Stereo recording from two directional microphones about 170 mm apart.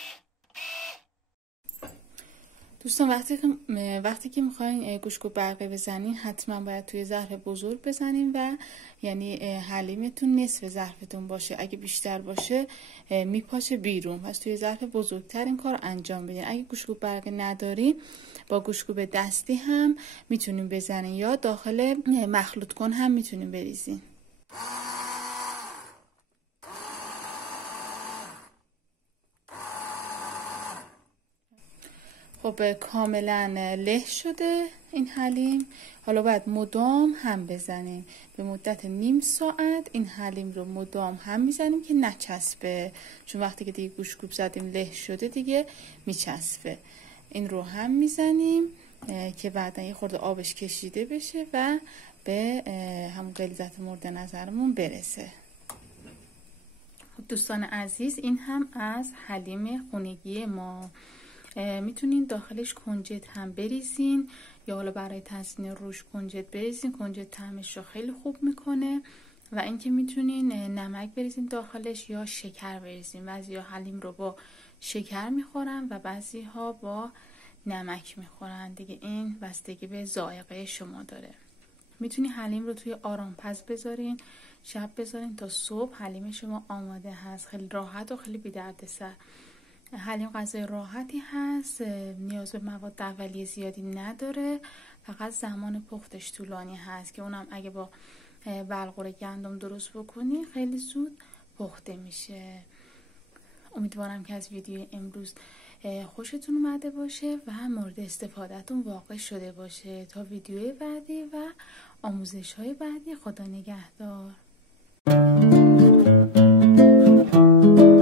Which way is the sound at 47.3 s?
45° right (ahead or behind).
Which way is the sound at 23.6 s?
45° right (ahead or behind).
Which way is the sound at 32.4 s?
50° right (ahead or behind).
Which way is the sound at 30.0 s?
20° left (ahead or behind).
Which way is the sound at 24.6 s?
Centre (ahead or behind).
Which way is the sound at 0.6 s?
Centre (ahead or behind).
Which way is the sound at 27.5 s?
10° left (ahead or behind).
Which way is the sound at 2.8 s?
40° right (ahead or behind).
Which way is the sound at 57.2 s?
10° left (ahead or behind).